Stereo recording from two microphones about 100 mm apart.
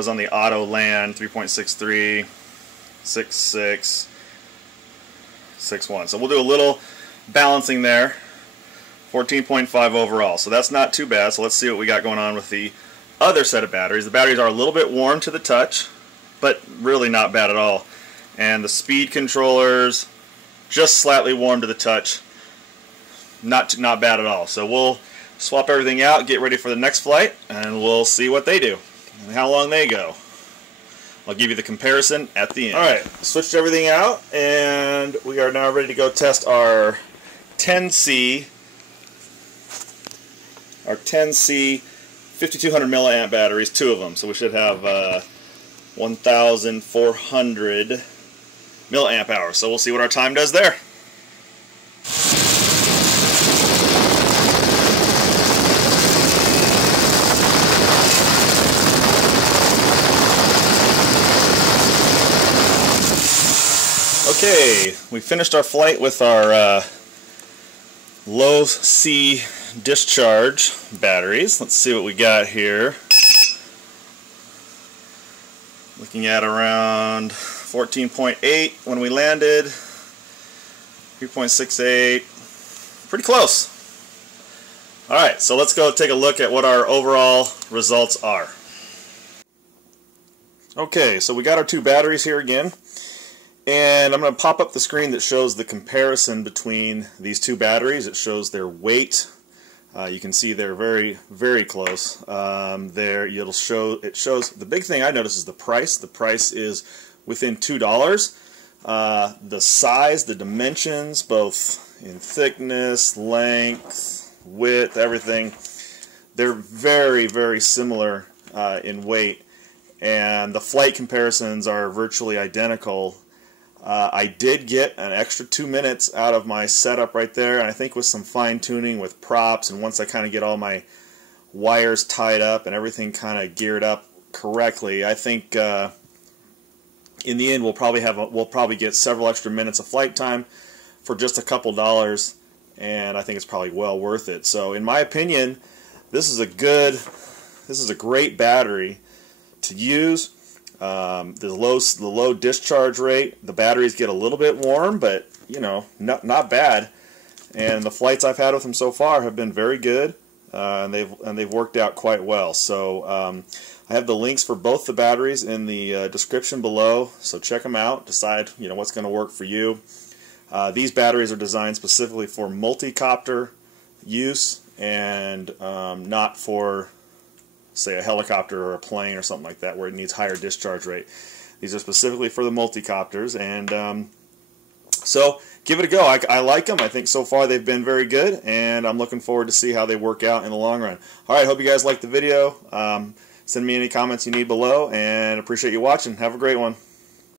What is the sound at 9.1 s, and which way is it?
Speech, 10° right (ahead or behind).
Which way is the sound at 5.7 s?
20° right (ahead or behind).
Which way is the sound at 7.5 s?
10° right (ahead or behind).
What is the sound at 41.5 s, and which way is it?
Speech, 20° left (ahead or behind).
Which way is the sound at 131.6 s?
35° right (ahead or behind).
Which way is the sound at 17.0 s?
5° left (ahead or behind).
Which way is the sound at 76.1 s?
Centre (ahead or behind).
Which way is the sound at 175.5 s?
45° right (ahead or behind).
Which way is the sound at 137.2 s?
35° right (ahead or behind).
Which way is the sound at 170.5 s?
35° right (ahead or behind).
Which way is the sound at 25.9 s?
5° right (ahead or behind).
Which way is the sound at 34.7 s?
10° right (ahead or behind).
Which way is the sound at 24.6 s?
25° left (ahead or behind).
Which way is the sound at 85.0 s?
25° left (ahead or behind).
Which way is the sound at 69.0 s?
10° left (ahead or behind).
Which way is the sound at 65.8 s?
20° left (ahead or behind).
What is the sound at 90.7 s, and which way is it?
Speech, 35° right (ahead or behind).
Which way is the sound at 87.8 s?
35° left (ahead or behind).